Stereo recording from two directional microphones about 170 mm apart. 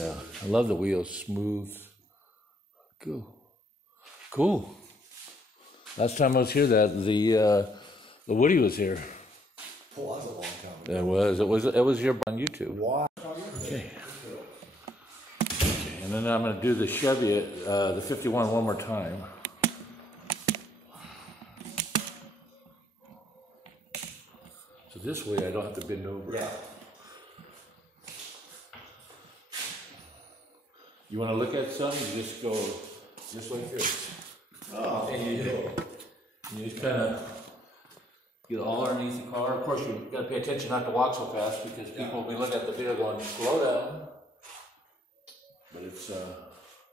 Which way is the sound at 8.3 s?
50° left (ahead or behind).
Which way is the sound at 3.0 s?
5° right (ahead or behind).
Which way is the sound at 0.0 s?
Centre (ahead or behind).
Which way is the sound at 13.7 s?
5° right (ahead or behind).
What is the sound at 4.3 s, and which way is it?
Speech, 10° right (ahead or behind).